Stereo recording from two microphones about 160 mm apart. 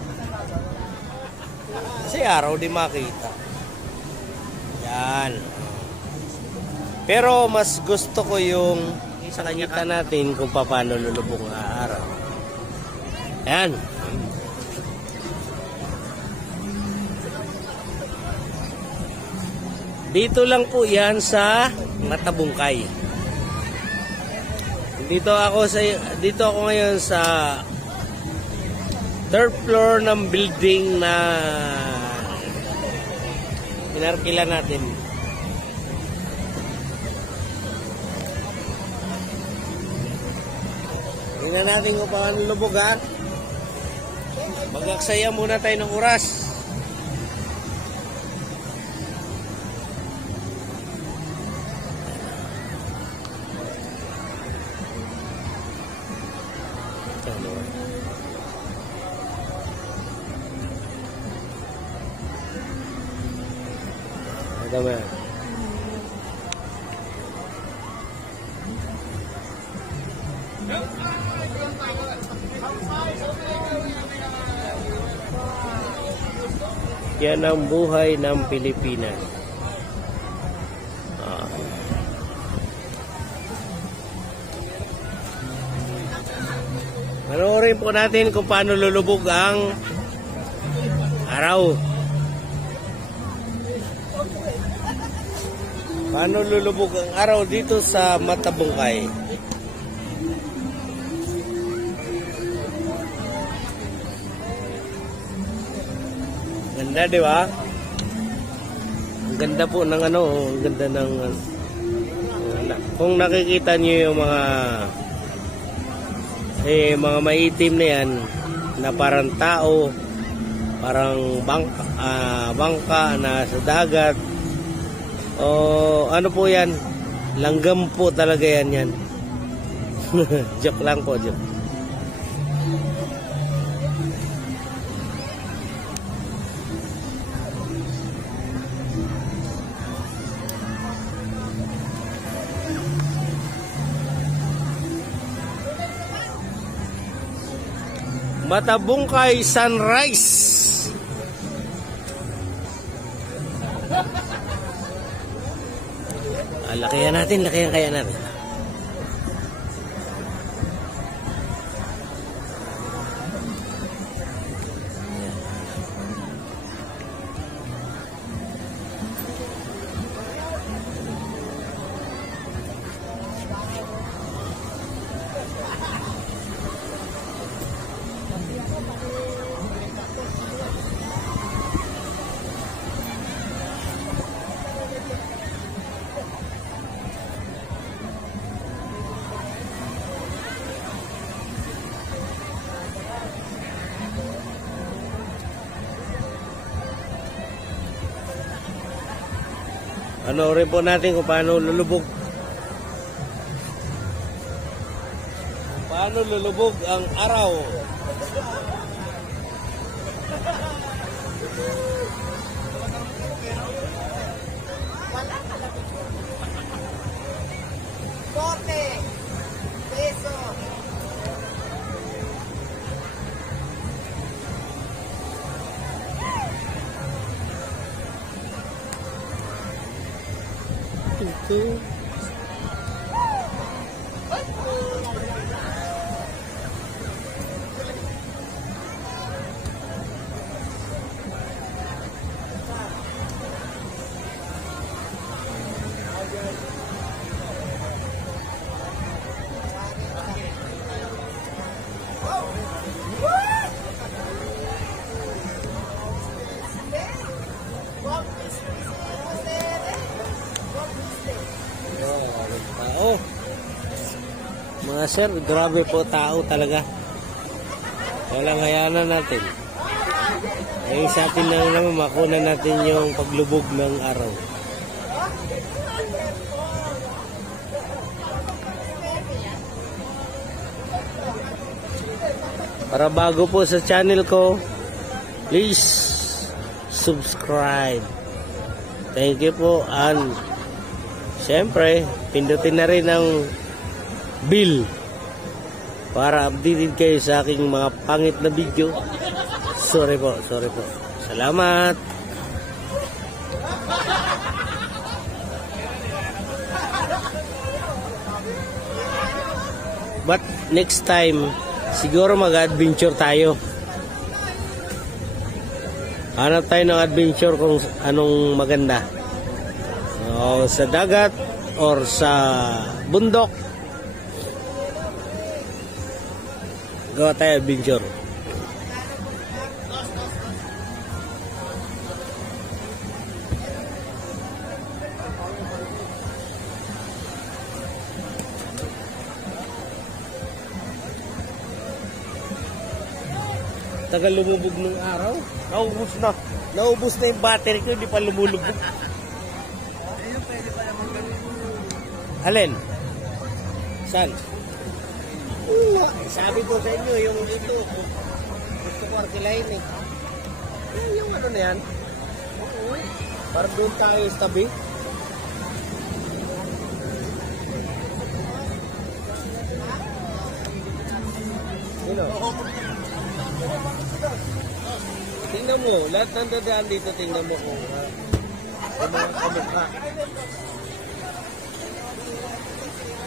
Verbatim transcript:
Kasi araw di makita. Yan. Pero mas gusto ko yung sa kanya natin kung paano lulubog ang araw. Yan. Dito lang po yan sa Matabungkay. Dito ako sa dito ako ngayon sa third floor ng building na inarkila natin. Tingnan natin kung paano lubog, ha. Mag-aksaya muna tayo ng oras. Tama. Yan ang buhay ng Pilipinas. Ah. Panoorin po natin kung paano lulubog ang araw. Paano lulubog ang araw dito sa Matabungkay? Ganda, di ba? Ang ganda po ng ano, ang ganda ng uh, kung nakikita niyo yung mga eh mga maitim na yan na parang tao, parang bangka, uh, bangka na sa dagat. O ano po yan? Langgam po talaga yan yan. Joke lang po, joke. Matabungkay Sunrise. Ah, lakihan natin, lakihan kaya natin. Ano rin po natin kung paano lulubog Paano lulubog ang araw? Bote, peso. Ito. Oh, mga sir, grabe po tao talaga. Walang hayanan natin. Ay sa atin lang naman makunan natin yung paglubog ng araw. Para bago po sa channel ko, please subscribe. Thank you po, and siyempre, pindutin na rin ang bell para updated kayo sa aking mga pangit na video. Sorry po, sorry po. Salamat. But next time, siguro mag-adventure tayo. Hanap tayo ng adventure kung anong maganda. O sa dagat or sa bundok, gawa tayo adventure. Tagal lumubog ng araw. Naubos na. Naubos na yung battery ko, hindi pa lumulubog. Alin? Saan? Uh, sabi ko sa inyo, yung ito, gusto ko arkilain eh. Yung ano na yan? Parang doon tayo sa tabi. Sino? Tingnan mo, lahat ng dadaan dito, tingnan mo kung uh, kung mga kamukha.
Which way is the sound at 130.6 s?
Centre (ahead or behind).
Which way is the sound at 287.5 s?
5° left (ahead or behind).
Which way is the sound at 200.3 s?
Centre (ahead or behind).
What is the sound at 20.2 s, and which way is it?
Speech, centre (ahead or behind).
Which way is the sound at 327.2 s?
15° right (ahead or behind).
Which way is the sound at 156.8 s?
10° right (ahead or behind).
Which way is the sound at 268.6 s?
35° right (ahead or behind).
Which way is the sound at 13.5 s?
Centre (ahead or behind).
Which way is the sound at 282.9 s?
Centre (ahead or behind).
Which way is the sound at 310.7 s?
Centre (ahead or behind).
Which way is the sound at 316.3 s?
Centre (ahead or behind).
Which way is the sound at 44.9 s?
Centre (ahead or behind).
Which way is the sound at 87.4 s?
20° left (ahead or behind).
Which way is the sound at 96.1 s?
20° right (ahead or behind).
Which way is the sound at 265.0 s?
25° right (ahead or behind).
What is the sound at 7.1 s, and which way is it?
Speech, centre (ahead or behind).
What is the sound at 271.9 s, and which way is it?
Speech, 40° right (ahead or behind).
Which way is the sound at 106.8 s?
Centre (ahead or behind).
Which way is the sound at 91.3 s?
Centre (ahead or behind).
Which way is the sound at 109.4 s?
Centre (ahead or behind).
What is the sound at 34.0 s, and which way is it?
Speech, 10° right (ahead or behind).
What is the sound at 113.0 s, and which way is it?
A man's voice, centre (ahead or behind).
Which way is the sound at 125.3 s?
Centre (ahead or behind).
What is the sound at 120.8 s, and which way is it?
Speech, centre (ahead or behind).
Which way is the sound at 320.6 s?
5° right (ahead or behind).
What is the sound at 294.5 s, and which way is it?
Speech, 5° left (ahead or behind).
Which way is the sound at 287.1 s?
10° left (ahead or behind).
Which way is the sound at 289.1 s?
5° left (ahead or behind).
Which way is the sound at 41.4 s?
20° right (ahead or behind).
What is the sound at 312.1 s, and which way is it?
Speech, centre (ahead or behind).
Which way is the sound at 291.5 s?
Centre (ahead or behind).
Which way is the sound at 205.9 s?
35° right (ahead or behind).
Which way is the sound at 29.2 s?
Centre (ahead or behind).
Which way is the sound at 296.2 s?
10° left (ahead or behind).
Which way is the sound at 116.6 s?
5° left (ahead or behind).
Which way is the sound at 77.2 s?
10° left (ahead or behind).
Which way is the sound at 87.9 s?
Centre (ahead or behind).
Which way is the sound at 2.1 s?
Centre (ahead or behind).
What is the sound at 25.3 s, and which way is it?
Speech, centre (ahead or behind).